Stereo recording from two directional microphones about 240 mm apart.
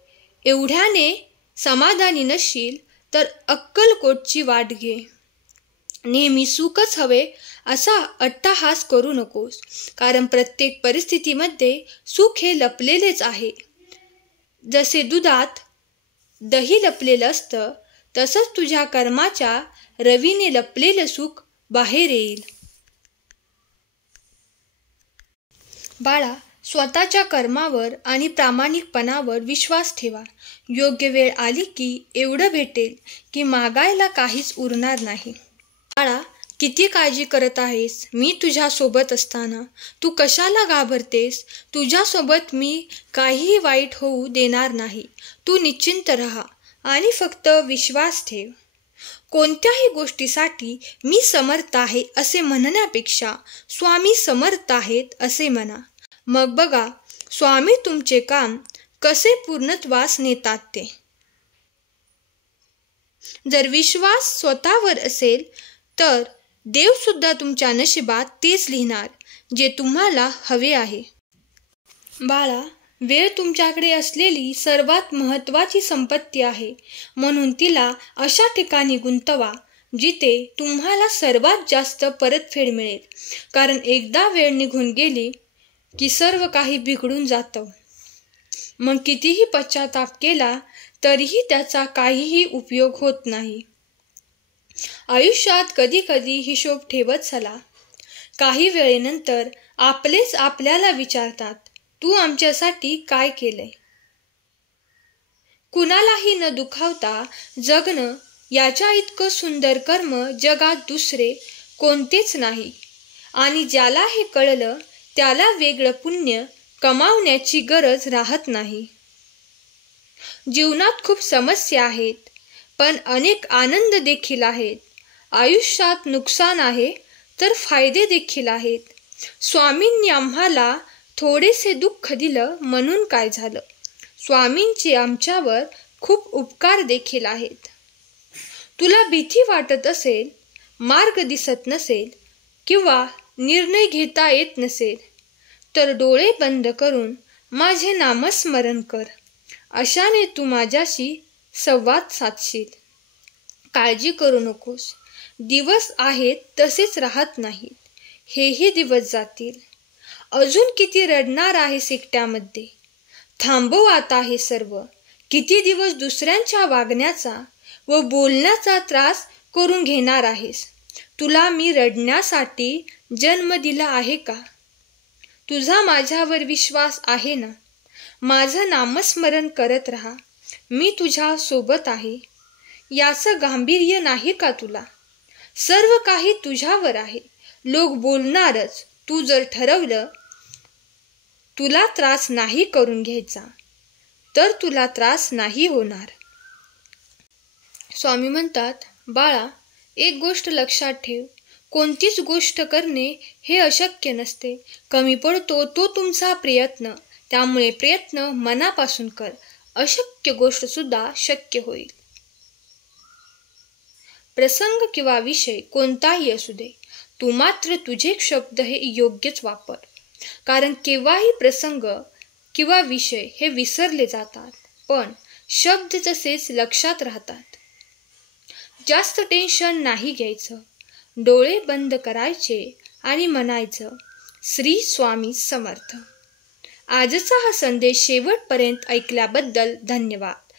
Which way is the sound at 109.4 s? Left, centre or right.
Left.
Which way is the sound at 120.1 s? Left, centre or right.
Left.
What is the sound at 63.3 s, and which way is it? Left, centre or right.
Speech, left.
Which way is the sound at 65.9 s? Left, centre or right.
Left.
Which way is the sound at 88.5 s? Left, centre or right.
Left.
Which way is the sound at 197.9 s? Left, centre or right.
Left.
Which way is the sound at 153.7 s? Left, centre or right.
Left.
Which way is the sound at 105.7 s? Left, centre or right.
Left.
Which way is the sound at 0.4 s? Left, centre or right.
Left.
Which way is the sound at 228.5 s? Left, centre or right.
Left.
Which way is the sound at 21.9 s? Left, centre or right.
Left.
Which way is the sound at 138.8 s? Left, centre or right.
Left.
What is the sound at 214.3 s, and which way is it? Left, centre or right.
Speech, left.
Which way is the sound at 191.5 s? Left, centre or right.
Left.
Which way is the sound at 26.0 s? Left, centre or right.
Left.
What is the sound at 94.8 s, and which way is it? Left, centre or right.
Speech, left.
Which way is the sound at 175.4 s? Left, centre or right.
Left.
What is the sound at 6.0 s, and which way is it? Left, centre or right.
Speech, left.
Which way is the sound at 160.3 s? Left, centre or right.
Left.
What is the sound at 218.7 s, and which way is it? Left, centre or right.
A woman's voice, left.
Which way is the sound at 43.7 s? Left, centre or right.
Left.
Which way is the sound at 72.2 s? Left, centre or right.
Left.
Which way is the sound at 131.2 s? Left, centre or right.
Left.